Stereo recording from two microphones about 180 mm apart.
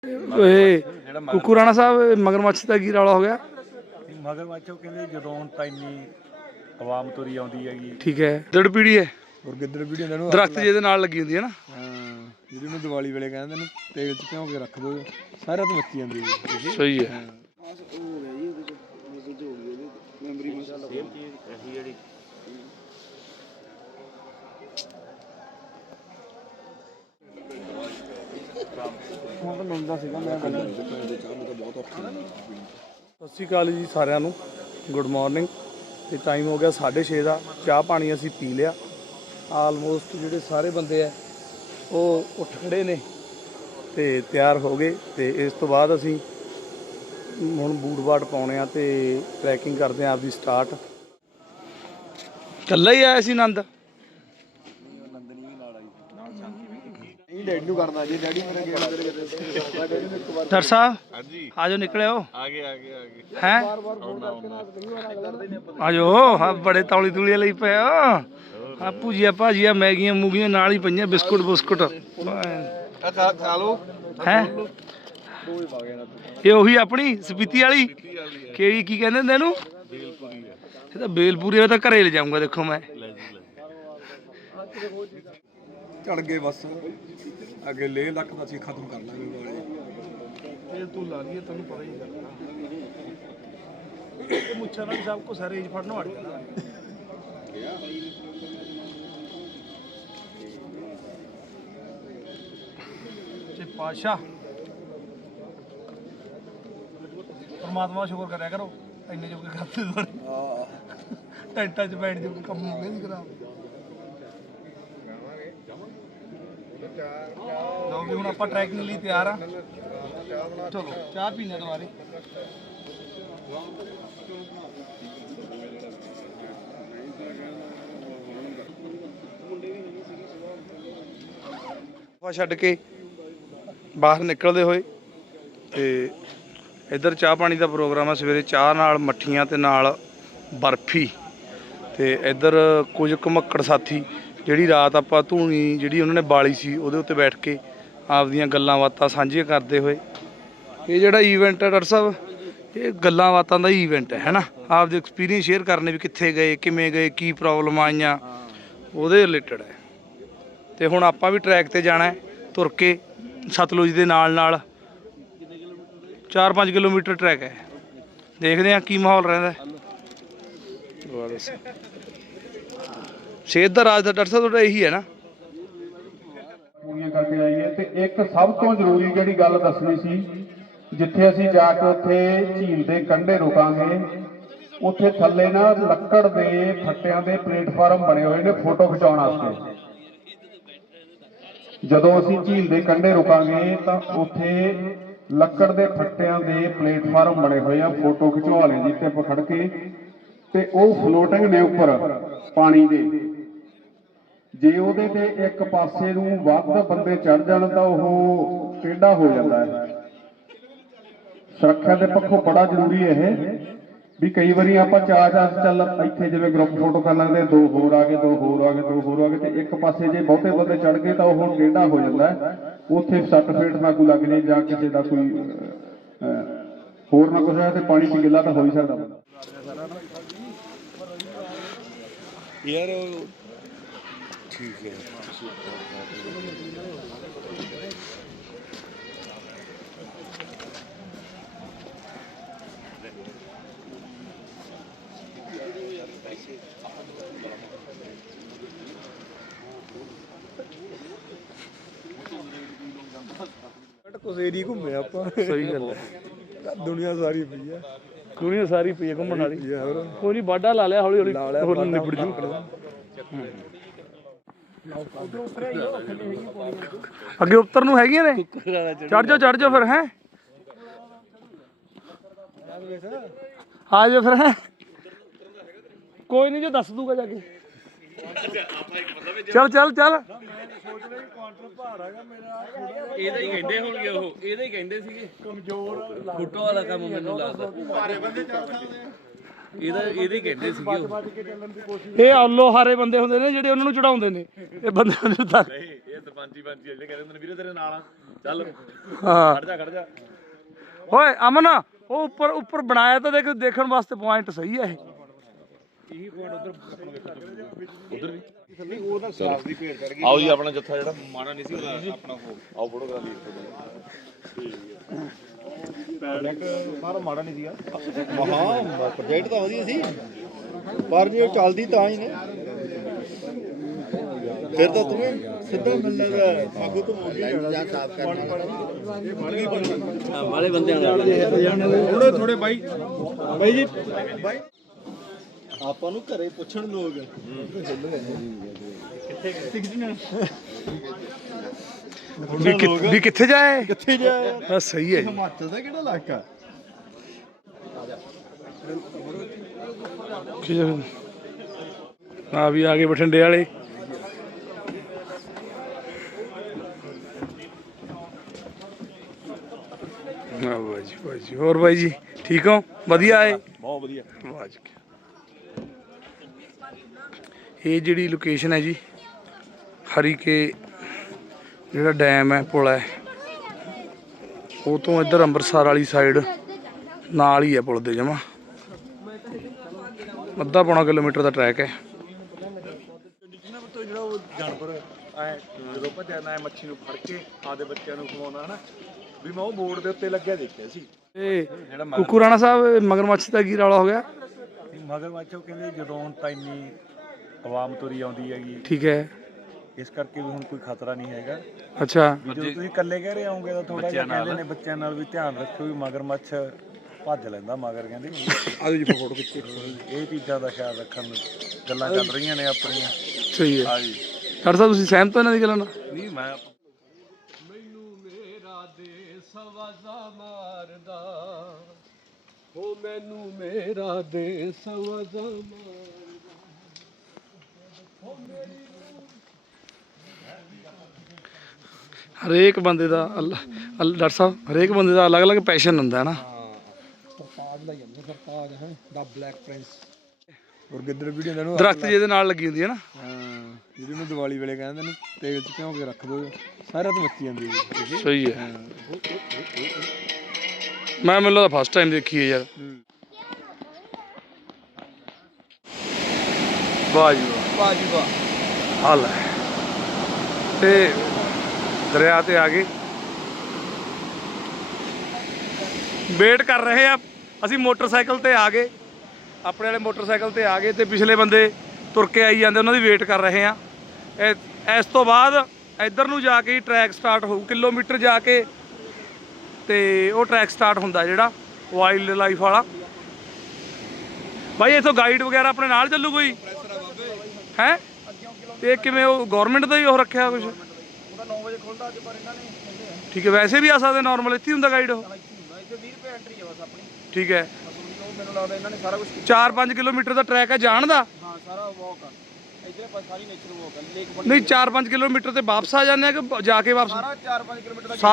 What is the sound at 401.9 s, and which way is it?
A man's voice, 5° right (ahead or behind).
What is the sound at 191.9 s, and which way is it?
A man's voice, 35° right (ahead or behind).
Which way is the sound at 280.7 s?
75° right (ahead or behind).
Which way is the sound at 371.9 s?
5° right (ahead or behind).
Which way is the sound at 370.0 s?
10° right (ahead or behind).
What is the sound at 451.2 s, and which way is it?
Speech, 5° right (ahead or behind).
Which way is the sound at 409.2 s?
50° left (ahead or behind).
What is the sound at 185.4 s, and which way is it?
A man's voice, 30° right (ahead or behind).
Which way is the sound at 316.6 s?
55° right (ahead or behind).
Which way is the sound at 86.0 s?
60° right (ahead or behind).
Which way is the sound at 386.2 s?
25° right (ahead or behind).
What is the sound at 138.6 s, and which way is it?
A man's voice, 10° right (ahead or behind).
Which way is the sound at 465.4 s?
55° right (ahead or behind).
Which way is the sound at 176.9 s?
35° right (ahead or behind).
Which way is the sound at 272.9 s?
45° right (ahead or behind).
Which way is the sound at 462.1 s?
5° right (ahead or behind).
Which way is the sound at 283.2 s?
90° right.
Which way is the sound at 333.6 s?
45° left (ahead or behind).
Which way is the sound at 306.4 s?
80° right.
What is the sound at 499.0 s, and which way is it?
Speech, 15° right (ahead or behind).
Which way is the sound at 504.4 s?
20° right (ahead or behind).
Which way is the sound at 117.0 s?
60° right (ahead or behind).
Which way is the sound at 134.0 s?
5° right (ahead or behind).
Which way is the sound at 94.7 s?
5° right (ahead or behind).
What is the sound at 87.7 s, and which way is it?
A man's voice, 70° right (ahead or behind).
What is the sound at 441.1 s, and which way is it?
A man's voice, 15° right (ahead or behind).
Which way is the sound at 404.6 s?
15° right (ahead or behind).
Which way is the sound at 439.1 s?
60° right (ahead or behind).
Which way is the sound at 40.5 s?
35° left (ahead or behind).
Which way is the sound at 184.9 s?
50° right (ahead or behind).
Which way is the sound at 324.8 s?
60° right (ahead or behind).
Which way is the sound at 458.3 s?
55° right (ahead or behind).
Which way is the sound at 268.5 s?
50° right (ahead or behind).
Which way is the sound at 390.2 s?
25° right (ahead or behind).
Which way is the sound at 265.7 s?
90° right.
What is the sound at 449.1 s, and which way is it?
Speech, 60° right (ahead or behind).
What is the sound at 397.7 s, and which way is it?
A man's voice, centre (ahead or behind).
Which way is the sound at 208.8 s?
50° right (ahead or behind).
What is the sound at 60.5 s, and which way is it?
A man's voice, 5° right (ahead or behind).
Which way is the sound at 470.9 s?
25° right (ahead or behind).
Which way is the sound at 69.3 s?
5° right (ahead or behind).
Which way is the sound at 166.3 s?
5° right (ahead or behind).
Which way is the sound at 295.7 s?
90° right.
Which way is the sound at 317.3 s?
30° right (ahead or behind).